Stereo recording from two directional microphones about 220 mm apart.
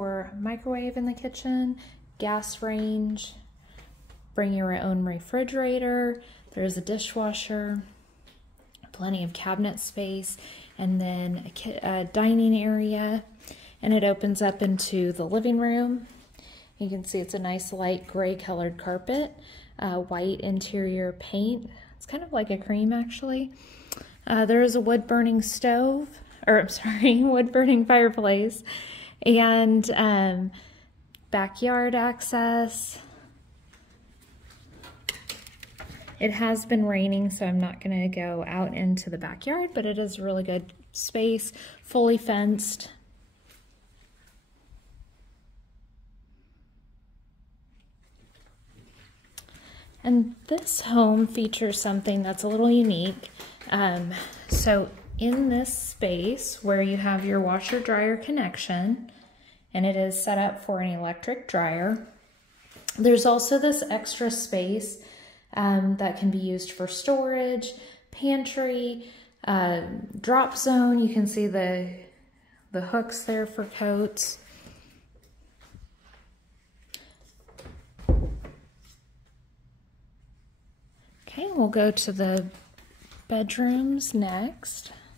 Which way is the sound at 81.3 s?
30° left (ahead or behind).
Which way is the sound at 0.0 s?
10° left (ahead or behind).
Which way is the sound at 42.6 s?
25° left (ahead or behind).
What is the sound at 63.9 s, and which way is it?
A woman's voice, 20° left (ahead or behind).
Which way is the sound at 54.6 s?
35° left (ahead or behind).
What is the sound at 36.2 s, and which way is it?
A woman's voice, 15° left (ahead or behind).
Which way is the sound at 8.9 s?
25° left (ahead or behind).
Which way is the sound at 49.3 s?
15° left (ahead or behind).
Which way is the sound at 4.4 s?
20° left (ahead or behind).